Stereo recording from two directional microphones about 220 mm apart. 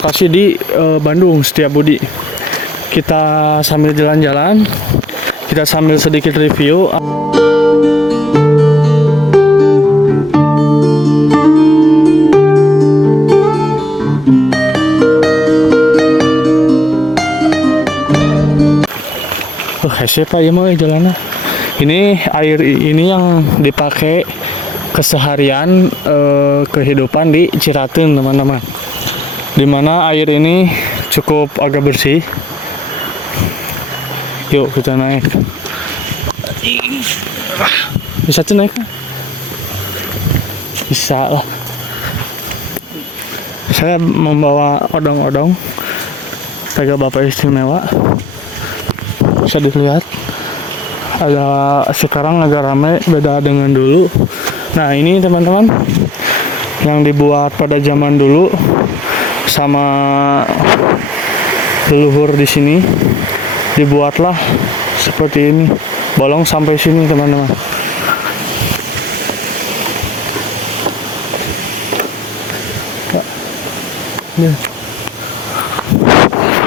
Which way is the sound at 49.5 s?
25° left (ahead or behind).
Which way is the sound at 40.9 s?
30° left (ahead or behind).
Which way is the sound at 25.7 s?
50° left (ahead or behind).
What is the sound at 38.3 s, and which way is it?
Speech, 30° left (ahead or behind).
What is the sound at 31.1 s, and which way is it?
Speech, 40° left (ahead or behind).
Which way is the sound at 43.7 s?
35° left (ahead or behind).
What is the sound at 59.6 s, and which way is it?
Speech, 40° left (ahead or behind).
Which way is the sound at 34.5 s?
30° left (ahead or behind).